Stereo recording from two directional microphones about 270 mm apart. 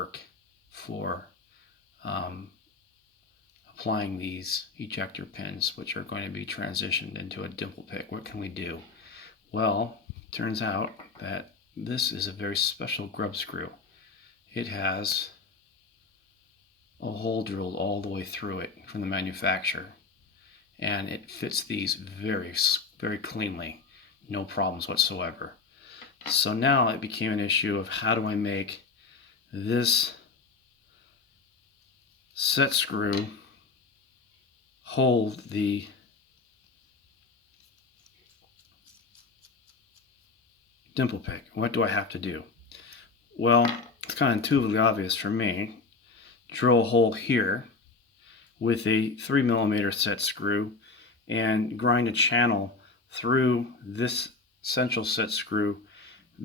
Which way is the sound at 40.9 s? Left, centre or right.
Left.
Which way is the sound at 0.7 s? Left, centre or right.
Left.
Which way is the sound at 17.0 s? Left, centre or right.
Left.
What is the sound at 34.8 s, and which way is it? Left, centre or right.
Speech, left.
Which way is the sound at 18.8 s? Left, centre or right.
Left.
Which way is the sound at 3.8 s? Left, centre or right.
Left.